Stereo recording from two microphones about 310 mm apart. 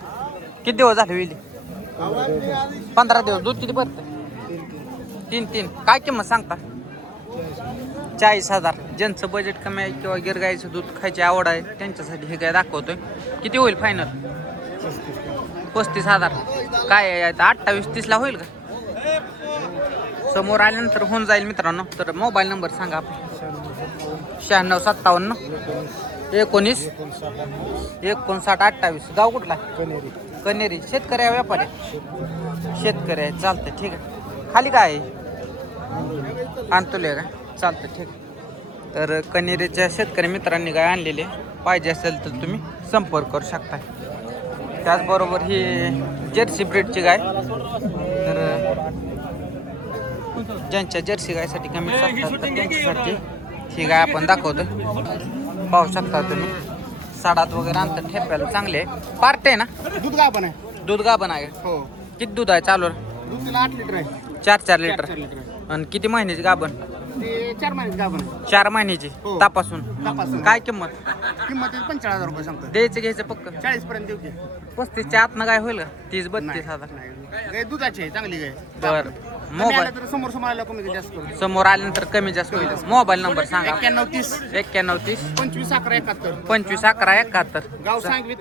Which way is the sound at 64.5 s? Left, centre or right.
Centre.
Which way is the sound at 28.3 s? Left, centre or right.
Centre.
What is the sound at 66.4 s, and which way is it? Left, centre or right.
A man's voice, centre.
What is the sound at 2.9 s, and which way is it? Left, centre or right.
A man's voice, centre.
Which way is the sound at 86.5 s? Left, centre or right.
Centre.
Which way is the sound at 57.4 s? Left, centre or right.
Centre.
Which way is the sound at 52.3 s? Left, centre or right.
Right.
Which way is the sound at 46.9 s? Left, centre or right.
Right.